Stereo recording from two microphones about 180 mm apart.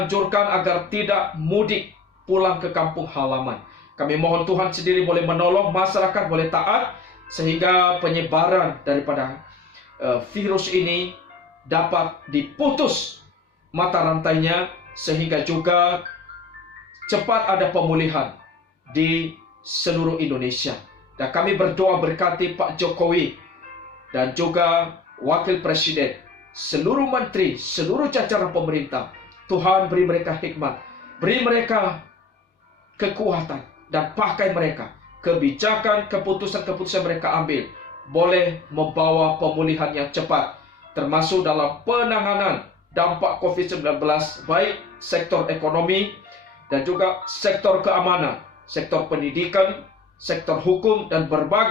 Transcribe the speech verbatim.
anjurkan agar tidak mudik pulang ke kampung halaman. Kami mohon Tuhan sendiri boleh menolong masyarakat, boleh taat, sehingga penyebaran daripada uh, virus ini dapat diputus mata rantainya, sehingga juga cepat ada pemulihan di seluruh Indonesia. Dan kami berdoa berkati Pak Jokowi dan juga Wakil Presiden, seluruh menteri, seluruh jajaran pemerintah. Tuhan beri mereka hikmat, beri mereka kekuatan, dan pakai mereka. Kebijakan, keputusan-keputusan mereka ambil boleh membawa pemulihan yang cepat, termasuk dalam penanganan dampak COVID sembilan belas, baik sektor ekonomi dan juga sektor keamanan, sektor pendidikan, sektor hukum, dan berbagai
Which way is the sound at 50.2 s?
10° right (ahead or behind).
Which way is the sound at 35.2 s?
10° right (ahead or behind).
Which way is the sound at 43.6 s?
10° right (ahead or behind).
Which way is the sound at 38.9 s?
15° right (ahead or behind).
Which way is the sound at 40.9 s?
10° right (ahead or behind).